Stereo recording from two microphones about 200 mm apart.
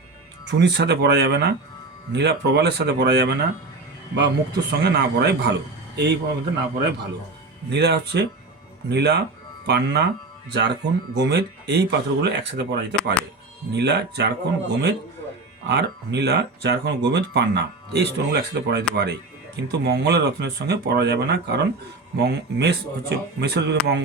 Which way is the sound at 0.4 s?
60° right (ahead or behind).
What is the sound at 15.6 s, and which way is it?
Speech, 60° right (ahead or behind).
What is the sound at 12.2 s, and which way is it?
Speech, 60° right (ahead or behind).